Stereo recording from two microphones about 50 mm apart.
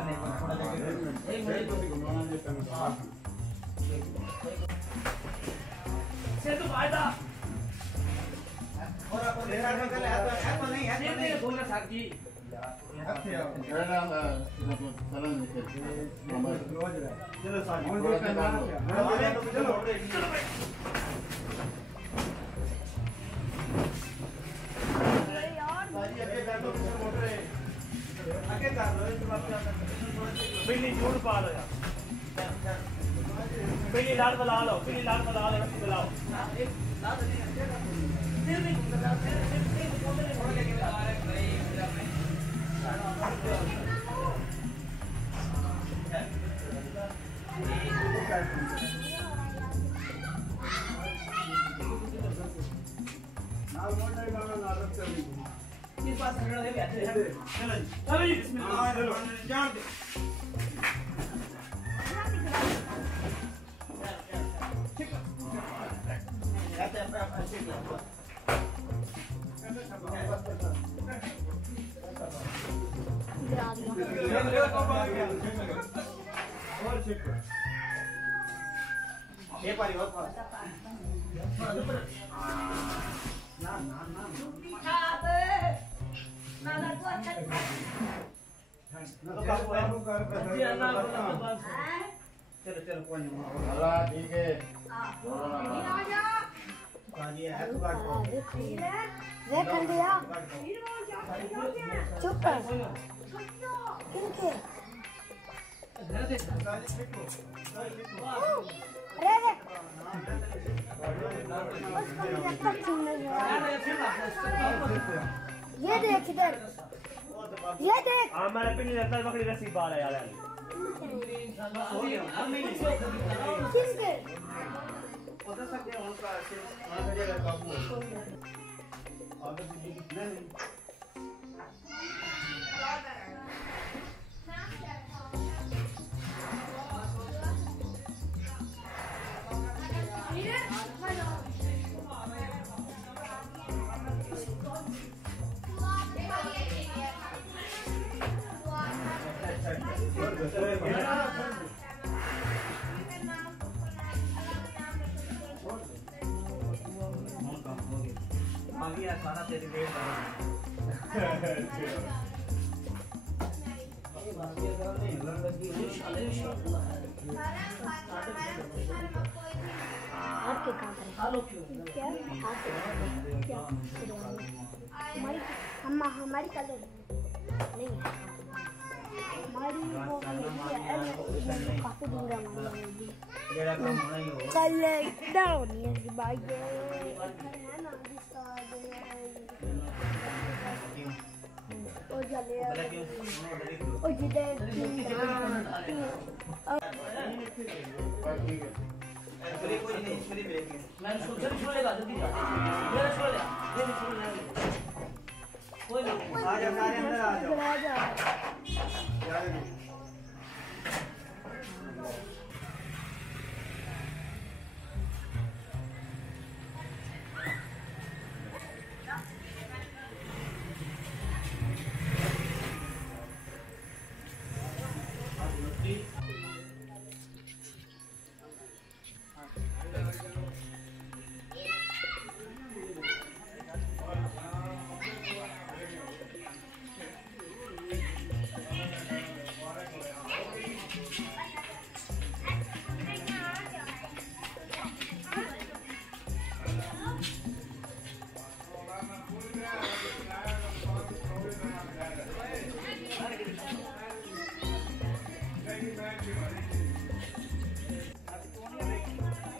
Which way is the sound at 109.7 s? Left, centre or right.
Centre.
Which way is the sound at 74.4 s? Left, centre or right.
Centre.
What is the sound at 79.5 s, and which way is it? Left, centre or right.
Music, centre.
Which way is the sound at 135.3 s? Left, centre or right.
Centre.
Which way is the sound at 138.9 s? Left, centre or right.
Centre.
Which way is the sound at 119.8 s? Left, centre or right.
Left.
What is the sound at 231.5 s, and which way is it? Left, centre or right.
Music, right.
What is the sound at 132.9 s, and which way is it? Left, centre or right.
Children playing, centre.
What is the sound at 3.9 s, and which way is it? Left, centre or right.
Music, centre.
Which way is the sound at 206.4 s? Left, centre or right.
Centre.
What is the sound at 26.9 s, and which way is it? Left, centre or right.
Music, centre.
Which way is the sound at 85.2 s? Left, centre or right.
Centre.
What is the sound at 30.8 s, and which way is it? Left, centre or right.
Music, centre.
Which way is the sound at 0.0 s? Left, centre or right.
Centre.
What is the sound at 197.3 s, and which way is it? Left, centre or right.
A man's voice, centre.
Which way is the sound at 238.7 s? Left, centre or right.
Centre.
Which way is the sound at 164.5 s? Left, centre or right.
Centre.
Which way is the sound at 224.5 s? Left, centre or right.
Centre.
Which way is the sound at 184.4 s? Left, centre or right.
Right.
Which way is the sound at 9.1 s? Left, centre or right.
Centre.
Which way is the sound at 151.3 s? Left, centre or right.
Centre.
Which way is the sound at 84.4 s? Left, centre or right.
Centre.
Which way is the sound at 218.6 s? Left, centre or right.
Centre.